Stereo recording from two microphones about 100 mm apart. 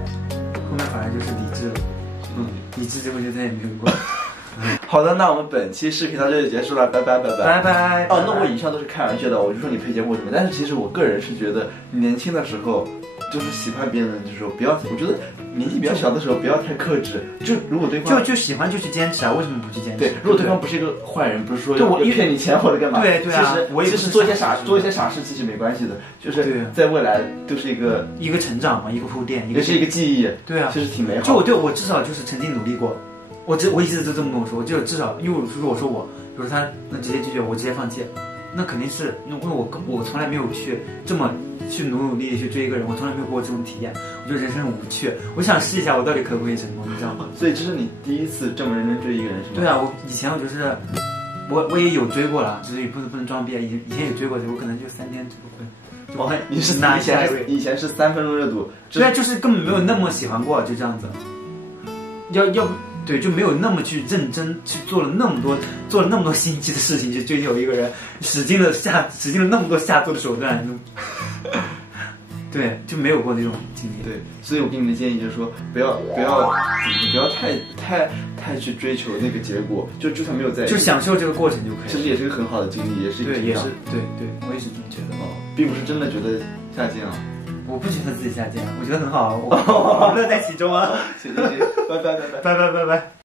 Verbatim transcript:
后面反而就是理智了，嗯，理智结果就再也没有过。好的，那我们本期视频到这里结束了，拜拜拜拜拜拜。哦，那我以上都是开玩笑的，我就说你配件或什么，但是其实我个人是觉得，你年轻的时候就是喜欢别人的时候，不要，我觉得年纪比较小的时候不要太克制。就如果对方就就喜欢就去坚持啊，为什么不去坚持？对，如果对方不是一个坏人，不是说要骗你钱或者干嘛，对对啊，其实我其实做一些傻做一些傻事其实没关系的，就是在未来都是一个一个成长嘛，一个铺垫，一个是一个记忆，对啊，就是挺美好。就我对我至少就是曾经努力过。我只我一直都这么跟我说，我就至少，因为如果我说我，比如说他那直接拒绝我，直接放弃，那肯定是因为我我从来没有去这么去努努力去追一个人，我从来没有过这种体验，我觉得人生很无趣，我想试一下我到底可不可以成功，你知道吗？所以这是你第一次这么认真追一个人是吗？对啊，我以前我就是我我也有追过了，只是不能不能装逼，以以前也追过，我可能就三天就不会。哦，你是以前是以前是三分钟热度，对啊，就是根本没有那么喜欢过，就这样子，要要。对，就没有那么去认真去做了那么多，做了那么多心机的事情去追求一个人，使尽了下使尽了那么多下作的手段，对，就没有过那种经历。对，所以我给你的建议就是说，不要不要不要太太太去追求那个结果，就就算没有在一起，就享受这个过程就可以了。其实也是一个很好的经历，也是一个对，也是对对，我也是这么觉得哦，并不是真的觉得下贱啊。我不觉得自己下贱，我觉得很好，我我乐在其中啊。行行行，拜拜拜拜拜拜拜拜。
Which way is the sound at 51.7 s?
15° left (ahead or behind).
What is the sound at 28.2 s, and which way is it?
Speech, 15° left (ahead or behind).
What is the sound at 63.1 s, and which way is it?
Speech, 15° left (ahead or behind).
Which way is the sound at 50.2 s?
20° left (ahead or behind).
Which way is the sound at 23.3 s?
20° left (ahead or behind).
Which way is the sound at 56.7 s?
15° left (ahead or behind).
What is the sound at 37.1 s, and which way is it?
Speech, 20° left (ahead or behind).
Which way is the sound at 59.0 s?
15° left (ahead or behind).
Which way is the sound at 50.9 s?
Centre (ahead or behind).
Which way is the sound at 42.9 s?
15° left (ahead or behind).